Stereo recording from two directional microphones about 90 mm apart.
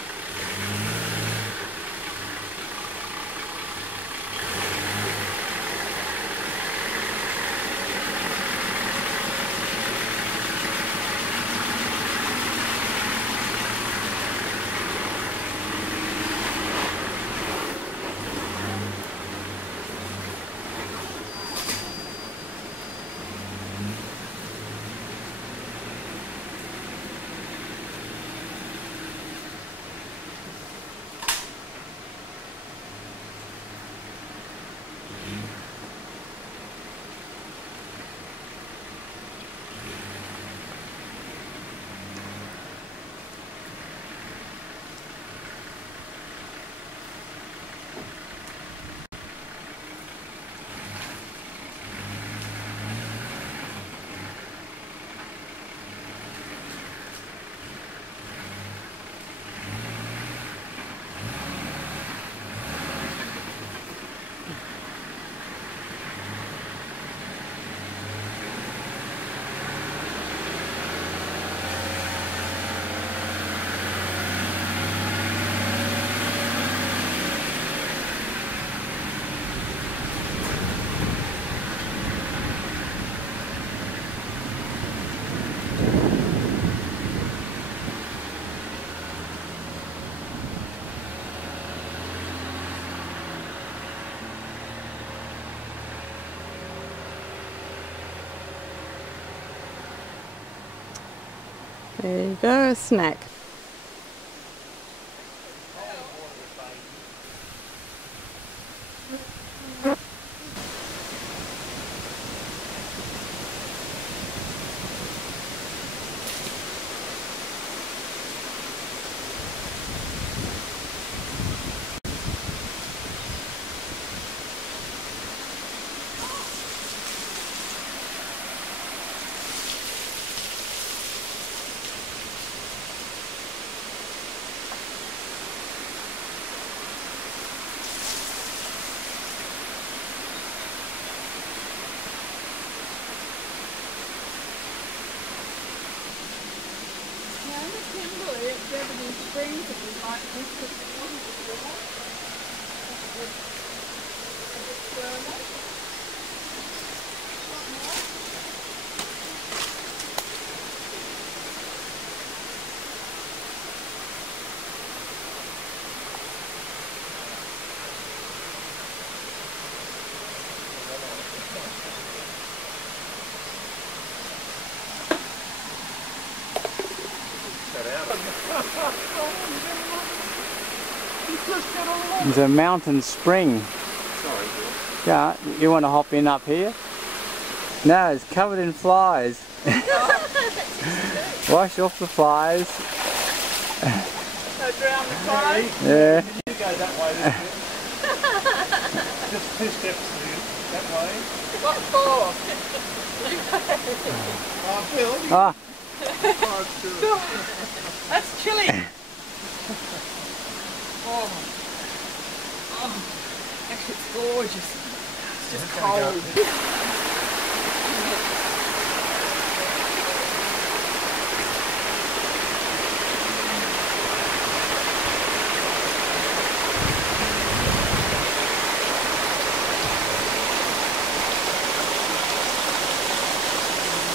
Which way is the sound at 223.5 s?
15° right (ahead or behind).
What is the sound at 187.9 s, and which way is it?
Speech, 20° left (ahead or behind).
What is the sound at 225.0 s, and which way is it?
Stream, 15° right (ahead or behind).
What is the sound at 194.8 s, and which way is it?
Speech, 15° right (ahead or behind).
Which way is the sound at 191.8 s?
Centre (ahead or behind).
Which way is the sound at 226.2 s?
15° right (ahead or behind).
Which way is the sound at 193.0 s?
15° right (ahead or behind).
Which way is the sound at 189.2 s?
20° left (ahead or behind).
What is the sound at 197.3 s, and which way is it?
Speech, 25° left (ahead or behind).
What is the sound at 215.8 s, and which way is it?
Speech, 15° right (ahead or behind).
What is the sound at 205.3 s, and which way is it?
Speech, 15° right (ahead or behind).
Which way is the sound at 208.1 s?
20° right (ahead or behind).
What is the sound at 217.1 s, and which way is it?
Waterfall, 15° right (ahead or behind).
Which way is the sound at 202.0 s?
10° right (ahead or behind).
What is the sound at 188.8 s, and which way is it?
Speech, 10° left (ahead or behind).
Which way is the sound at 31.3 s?
20° right (ahead or behind).